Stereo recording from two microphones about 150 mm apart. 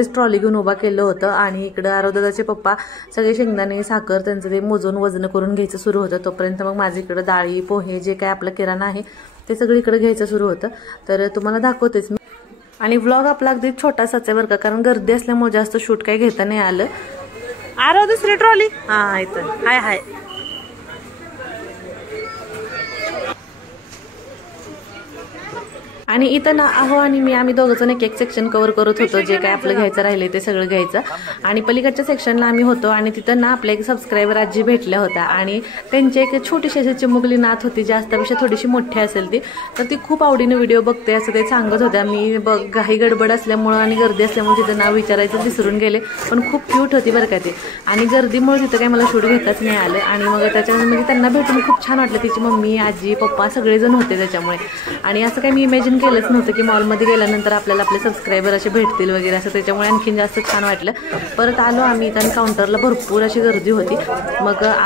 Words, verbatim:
Trolley घेऊन उभा केलं होतं आणि इकडं आरोदादाचे पप्पा सगळे शेंगदाणे साखर त्यांचं ते मोजून वजन करून घ्यायचं सुरू होतं. तोपर्यंत मग माझं इकडं डाळी पोहे जे काय आपलं किराणा आहे ते सगळं इकडे घ्यायचं सुरू होतं. तर तुम्हाला दाखवतेच मी. आणि व्लॉग आपला अगदी छोटासाच आहे बरं का, कारण गर्दी असल्यामुळे जास्त शूट काही घेता नाही आलं. आरो दुसरी ट्रॉली हा इथं हाय हाय. आणि इथं ना अहो आणि मी आम्ही दोघंजण एक एक सेक्शन कव्हर करत होतो, जे काय आपलं घ्यायचं राहिले ते सगळं घ्यायचं. आणि पलीकडच्या सेक्शनला आम्ही होतो आणि तिथं ना आपल्या एक सबस्क्रायबर आजी भेटल्या होत्या आणि त्यांची एक छोटीशी अशी चिमुकली नात होती, जास्तपेक्षा थोडीशी मोठी असेल ती. तर ती खूप आवडीने व्हिडिओ बघते असं ते सांगत होत्या. मी बघ घाई गडबड असल्यामुळं आणि गर्दी असल्यामुळे तिथं नाव विचारायचं विसरून गेले, पण खूप क्यूट होती बरं का ती. आणि गर्दीमुळे तिथं काही मला शूट घेताच नाही आलं. आणि मग त्याच्यानंतर म्हणजे त्यांना भेटून खूप छान वाटलं. तिची मम्मी आजी पप्पा सगळेजण होते त्याच्यामुळे. आणि असं काही मी इमॅजिन केलंच नव्हतं की मॉलमध्ये गेल्यानंतर आपल्याला आपले सबस्क्रायबर असे भेटतील वगैरे असं, त्याच्यामुळे आणखीन जास्त छान वाटलं. परत आलो आम्ही आणि काउंटरला भरपूर अशी गर्दी होती. मग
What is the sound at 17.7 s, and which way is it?
A woman's voice, 10° left (ahead or behind).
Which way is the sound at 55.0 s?
30° left (ahead or behind).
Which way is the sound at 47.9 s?
30° left (ahead or behind).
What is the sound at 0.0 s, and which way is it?
Speech, 25° left (ahead or behind).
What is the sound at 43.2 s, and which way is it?
A man's voice, 25° left (ahead or behind).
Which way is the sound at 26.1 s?
30° left (ahead or behind).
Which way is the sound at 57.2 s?
30° left (ahead or behind).